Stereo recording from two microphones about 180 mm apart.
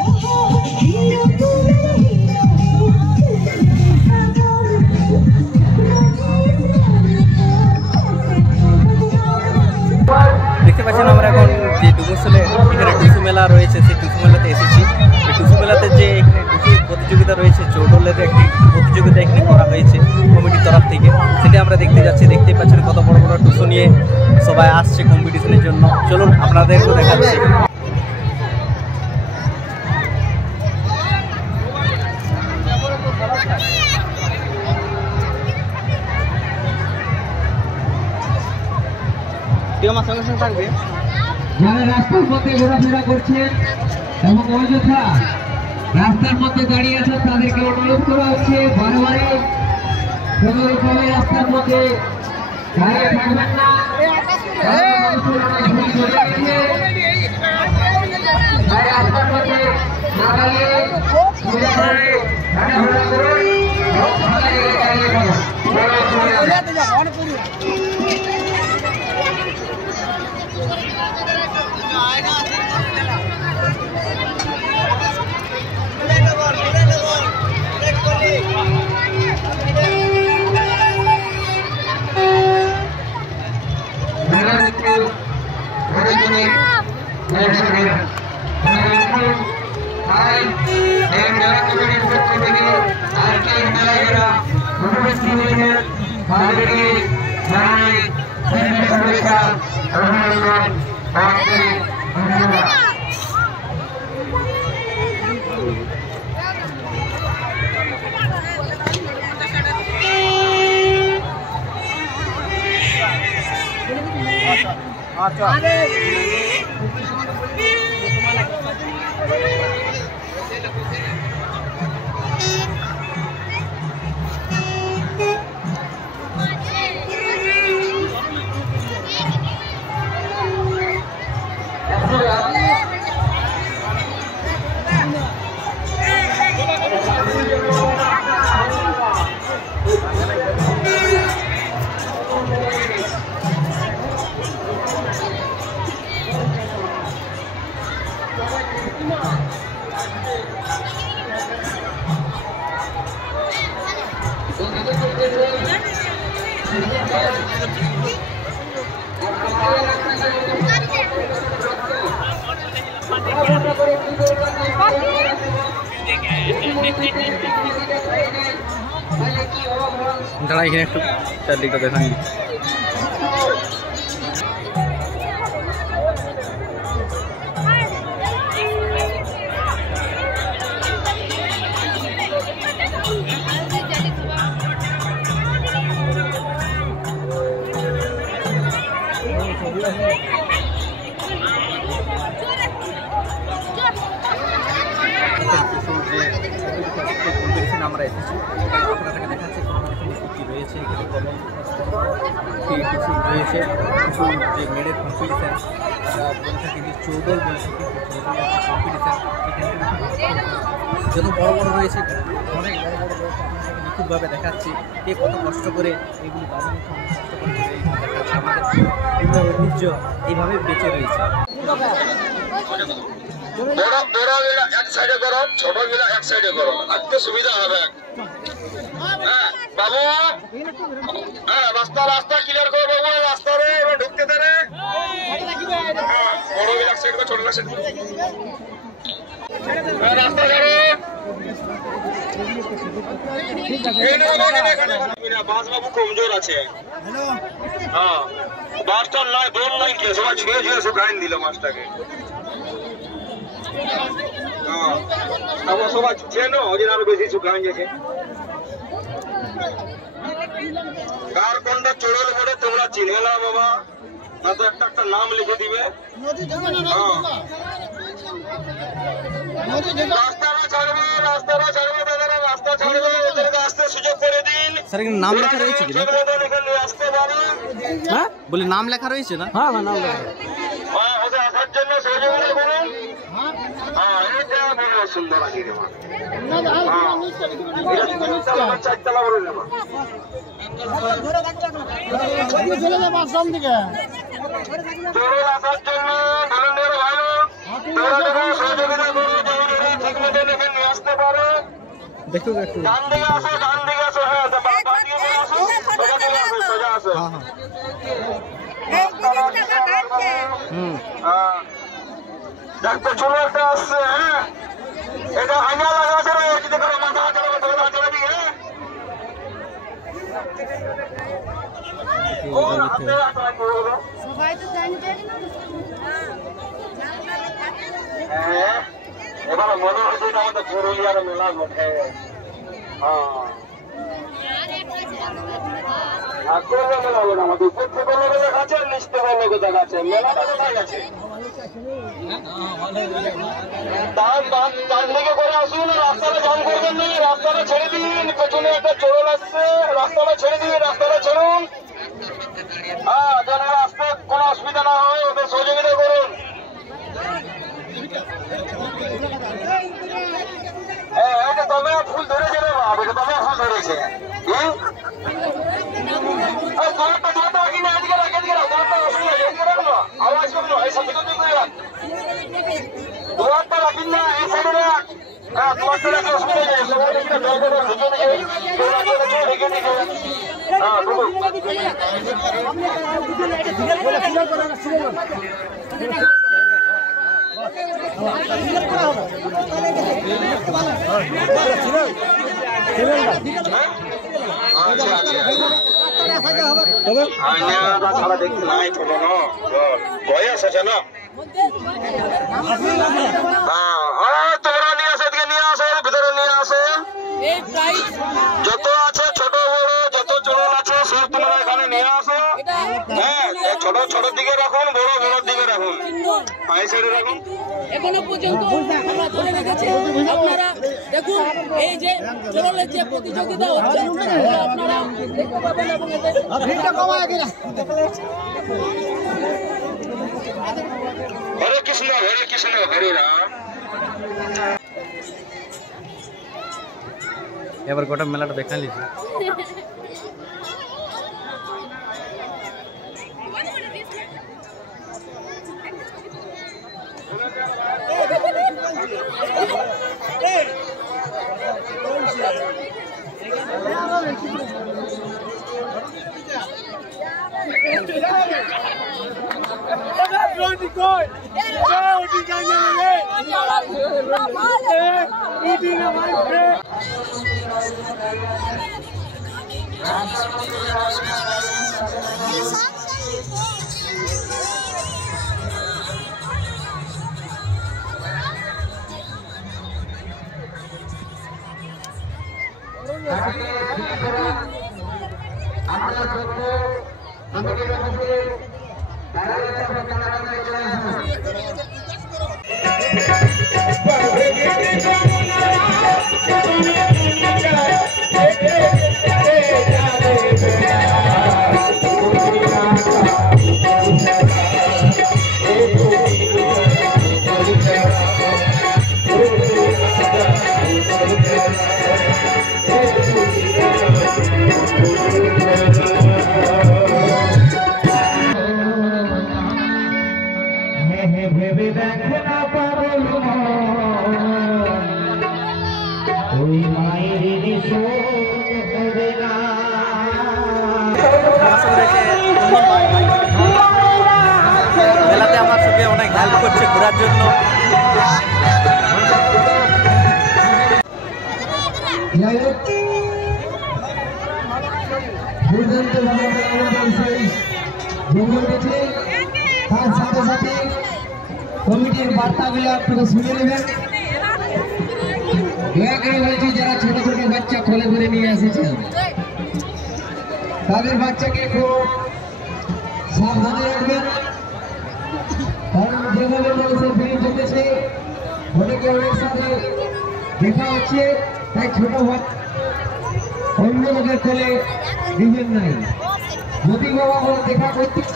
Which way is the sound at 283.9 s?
45° right (ahead or behind).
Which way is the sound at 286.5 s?
55° left (ahead or behind).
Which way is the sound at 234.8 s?
10° right (ahead or behind).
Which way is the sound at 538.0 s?
15° left (ahead or behind).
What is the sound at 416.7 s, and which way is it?
Speech, 50° right (ahead or behind).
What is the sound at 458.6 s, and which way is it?
Chatter, 45° left (ahead or behind).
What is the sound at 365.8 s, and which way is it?
Chatter, 60° right (ahead or behind).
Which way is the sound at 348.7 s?
30° right (ahead or behind).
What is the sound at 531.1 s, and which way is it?
Music, 55° left (ahead or behind).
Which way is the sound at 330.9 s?
35° right (ahead or behind).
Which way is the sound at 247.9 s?
35° right (ahead or behind).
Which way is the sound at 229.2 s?
30° right (ahead or behind).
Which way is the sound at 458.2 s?
65° left (ahead or behind).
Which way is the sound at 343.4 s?
50° right (ahead or behind).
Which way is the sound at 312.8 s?
15° right (ahead or behind).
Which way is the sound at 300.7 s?
60° right (ahead or behind).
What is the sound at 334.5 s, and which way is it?
Chatter, 50° right (ahead or behind).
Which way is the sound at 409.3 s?
20° right (ahead or behind).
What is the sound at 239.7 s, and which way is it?
Speech, 45° right (ahead or behind).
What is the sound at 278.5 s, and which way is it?
Speech, centre (ahead or behind).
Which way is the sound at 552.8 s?
5° right (ahead or behind).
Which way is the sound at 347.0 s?
30° right (ahead or behind).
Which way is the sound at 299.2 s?
30° right (ahead or behind).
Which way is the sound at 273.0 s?
40° right (ahead or behind).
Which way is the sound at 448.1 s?
35° right (ahead or behind).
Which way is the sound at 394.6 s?
35° right (ahead or behind).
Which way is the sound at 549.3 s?
70° right (ahead or behind).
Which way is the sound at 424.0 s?
60° left (ahead or behind).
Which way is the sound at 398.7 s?
45° left (ahead or behind).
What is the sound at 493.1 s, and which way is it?
Music, 90° right.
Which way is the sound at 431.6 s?
45° right (ahead or behind).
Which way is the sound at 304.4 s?
40° right (ahead or behind).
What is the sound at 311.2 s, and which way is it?
Speech, 20° right (ahead or behind).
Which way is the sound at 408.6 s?
20° right (ahead or behind).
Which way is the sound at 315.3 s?
15° right (ahead or behind).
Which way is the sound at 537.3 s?
40° left (ahead or behind).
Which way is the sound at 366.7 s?
30° right (ahead or behind).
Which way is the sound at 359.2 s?
45° right (ahead or behind).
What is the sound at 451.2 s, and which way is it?
Chatter, 60° right (ahead or behind).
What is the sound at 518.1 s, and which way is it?
Music, 60° right (ahead or behind).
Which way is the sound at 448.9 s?
55° right (ahead or behind).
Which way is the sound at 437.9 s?
10° right (ahead or behind).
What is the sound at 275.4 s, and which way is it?
A man's voice, 60° right (ahead or behind).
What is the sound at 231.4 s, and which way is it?
Music, 35° right (ahead or behind).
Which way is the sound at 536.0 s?
10° right (ahead or behind).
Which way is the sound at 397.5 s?
5° right (ahead or behind).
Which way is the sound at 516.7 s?
90° right.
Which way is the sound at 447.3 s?
50° right (ahead or behind).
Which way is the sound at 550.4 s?
20° right (ahead or behind).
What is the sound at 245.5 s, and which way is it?
A man's voice, 15° right (ahead or behind).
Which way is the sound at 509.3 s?
75° right (ahead or behind).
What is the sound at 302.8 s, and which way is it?
Speech, 55° right (ahead or behind).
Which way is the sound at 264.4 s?
35° right (ahead or behind).